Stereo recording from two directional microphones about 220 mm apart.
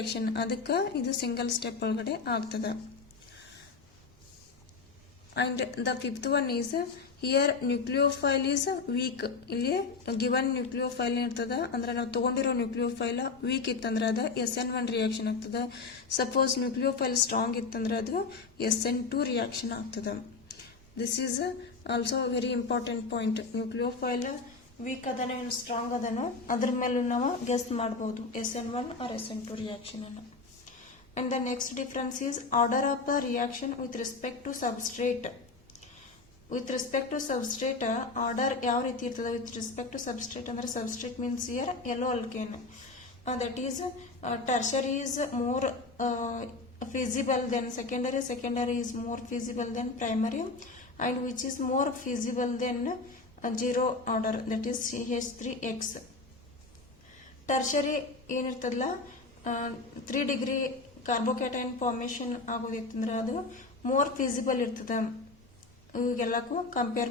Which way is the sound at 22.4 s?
55° left (ahead or behind).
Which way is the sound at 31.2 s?
35° left (ahead or behind).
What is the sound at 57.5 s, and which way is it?
Speech, 35° left (ahead or behind).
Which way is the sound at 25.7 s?
35° left (ahead or behind).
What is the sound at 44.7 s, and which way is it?
Speech, 35° left (ahead or behind).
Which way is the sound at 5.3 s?
50° left (ahead or behind).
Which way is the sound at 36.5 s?
35° left (ahead or behind).